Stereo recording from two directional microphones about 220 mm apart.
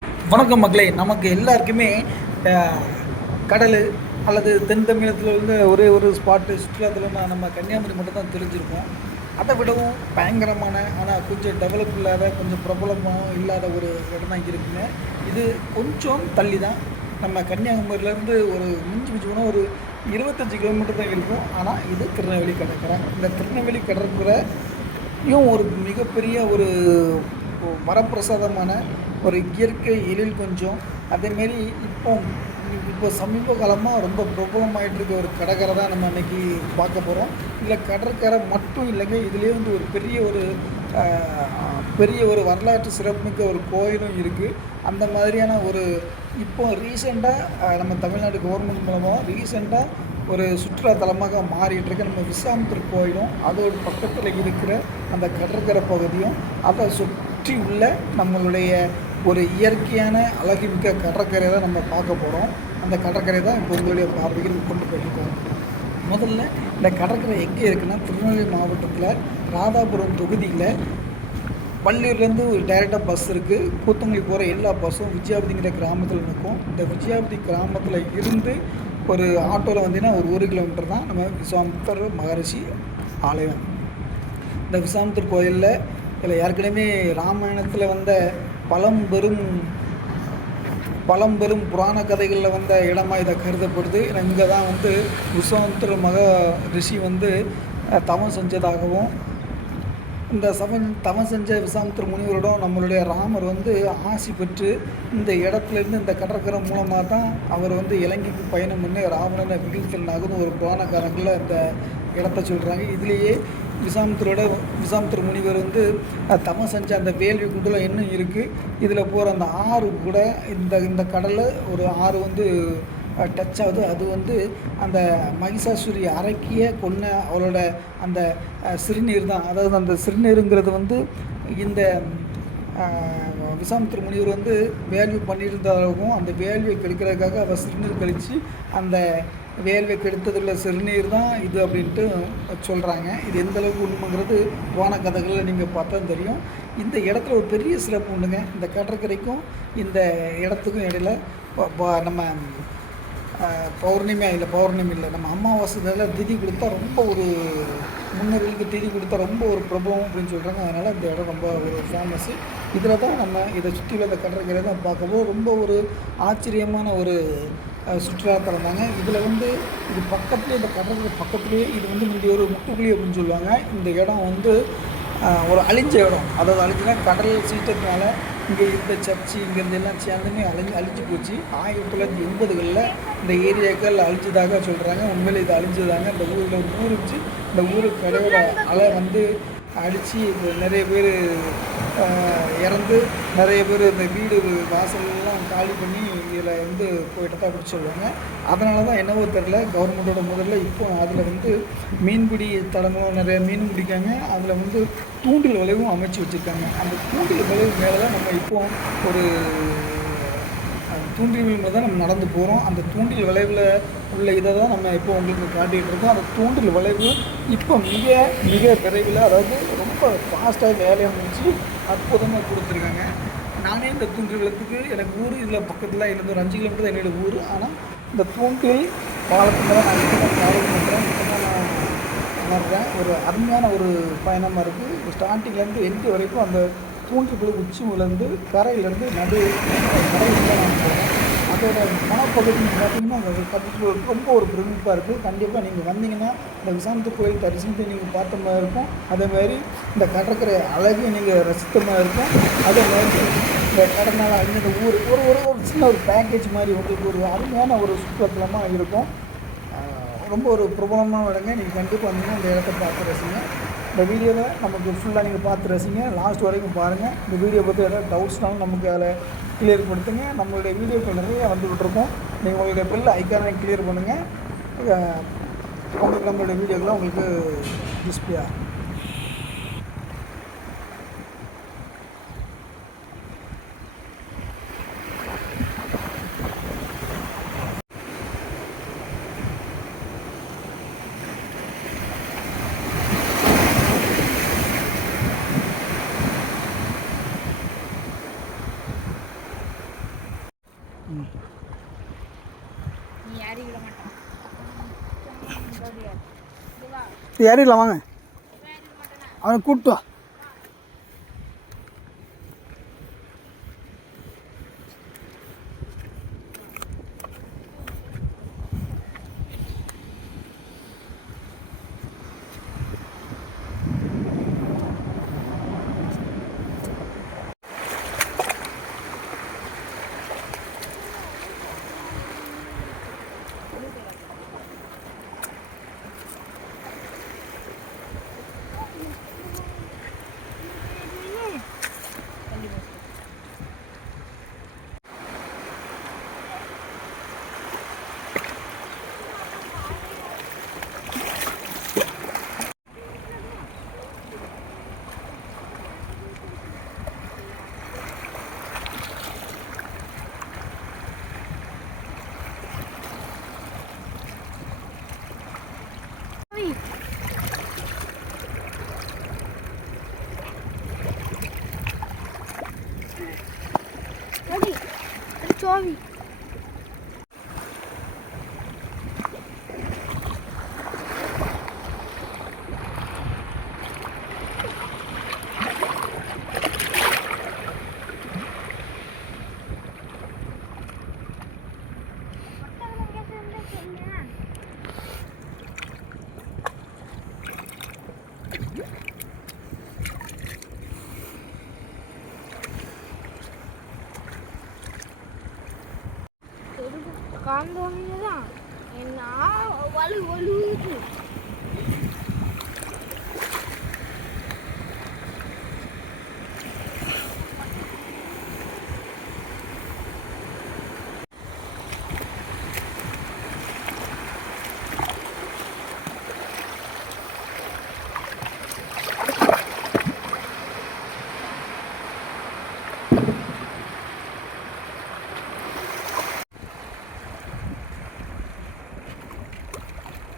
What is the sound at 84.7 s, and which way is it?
Speech, 40° right (ahead or behind).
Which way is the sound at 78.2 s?
50° right (ahead or behind).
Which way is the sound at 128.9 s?
45° right (ahead or behind).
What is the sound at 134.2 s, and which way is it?
Speech, 40° right (ahead or behind).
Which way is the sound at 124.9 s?
45° right (ahead or behind).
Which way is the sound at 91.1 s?
40° right (ahead or behind).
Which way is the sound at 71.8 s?
40° right (ahead or behind).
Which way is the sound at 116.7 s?
40° right (ahead or behind).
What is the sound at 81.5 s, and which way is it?
Speech, 45° right (ahead or behind).